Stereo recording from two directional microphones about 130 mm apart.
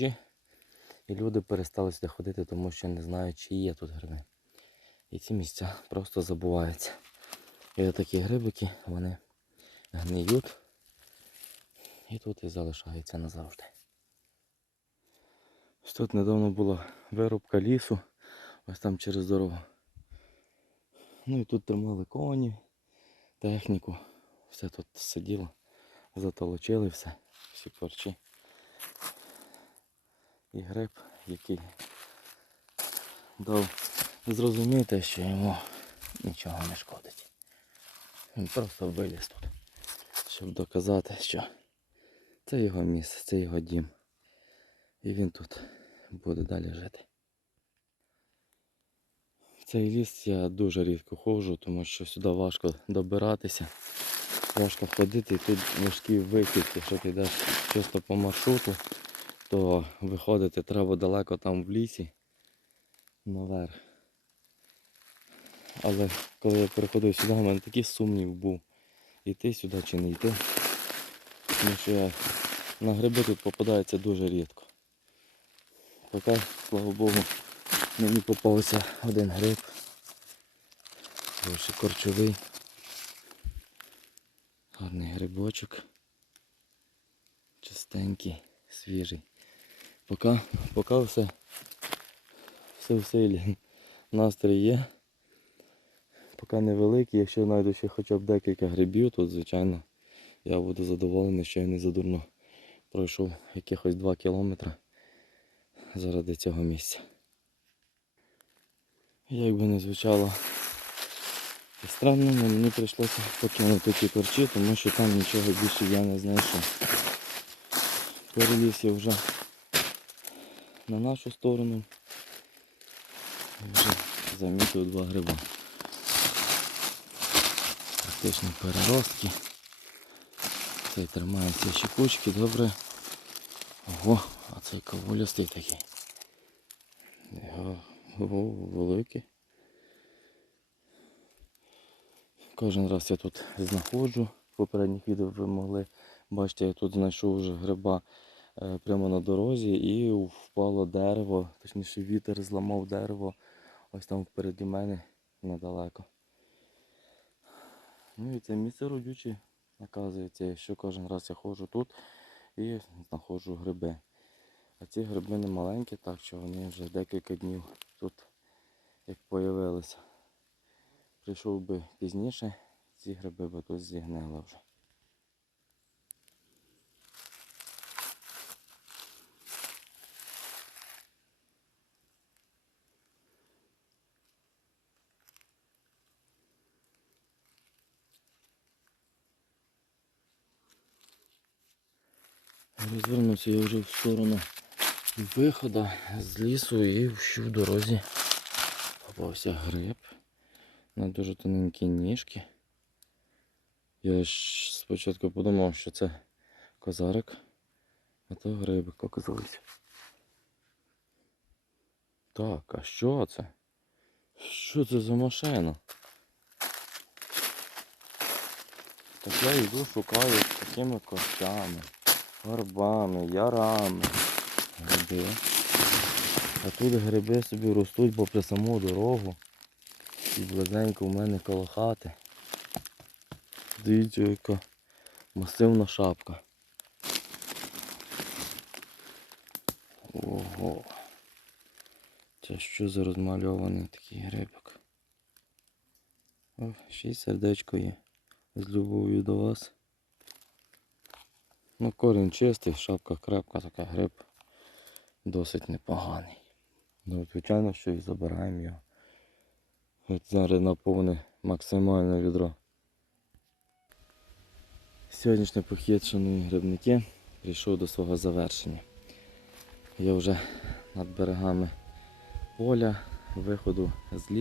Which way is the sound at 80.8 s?
5° right (ahead or behind).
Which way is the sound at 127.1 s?
5° right (ahead or behind).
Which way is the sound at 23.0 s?
65° left (ahead or behind).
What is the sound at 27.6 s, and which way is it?
Speech, 50° left (ahead or behind).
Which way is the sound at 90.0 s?
65° left (ahead or behind).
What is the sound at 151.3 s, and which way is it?
Speech, 25° left (ahead or behind).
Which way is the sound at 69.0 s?
85° left.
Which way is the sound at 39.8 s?
25° left (ahead or behind).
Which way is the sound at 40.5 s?
35° left (ahead or behind).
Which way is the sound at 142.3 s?
50° left (ahead or behind).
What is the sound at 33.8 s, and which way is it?
Crumpling, 25° left (ahead or behind).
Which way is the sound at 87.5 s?
45° left (ahead or behind).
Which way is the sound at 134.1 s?
35° left (ahead or behind).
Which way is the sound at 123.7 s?
25° left (ahead or behind).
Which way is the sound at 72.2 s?
20° left (ahead or behind).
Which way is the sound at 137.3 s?
40° left (ahead or behind).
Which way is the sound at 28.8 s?
15° left (ahead or behind).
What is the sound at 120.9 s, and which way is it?
Speech, 60° left (ahead or behind).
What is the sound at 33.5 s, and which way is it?
Speech, 10° left (ahead or behind).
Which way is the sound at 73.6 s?
45° left (ahead or behind).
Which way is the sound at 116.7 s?
15° left (ahead or behind).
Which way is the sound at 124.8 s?
65° left (ahead or behind).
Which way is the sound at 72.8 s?
65° left (ahead or behind).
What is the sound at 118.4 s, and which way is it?
Speech, 15° left (ahead or behind).